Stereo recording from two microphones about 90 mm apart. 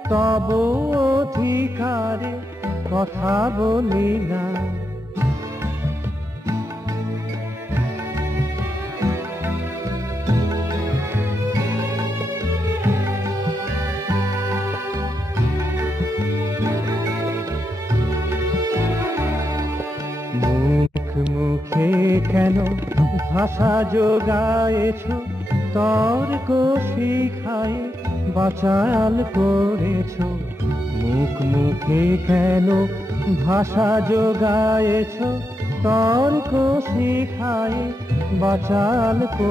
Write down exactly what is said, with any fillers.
তব অধিকারে কথা বলি না, মুখে কেন ভাষা যোগায়েছ, তর্ক শিখায় বাচাল করেছ। মুখ মুখে কেন ভাষা যোগায়েছ, তর্ক শিখায় বাচাল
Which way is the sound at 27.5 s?
45° right (ahead or behind).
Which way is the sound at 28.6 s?
30° right (ahead or behind).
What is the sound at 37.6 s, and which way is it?
Music, 40° right (ahead or behind).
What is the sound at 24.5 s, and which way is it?
Music, 45° right (ahead or behind).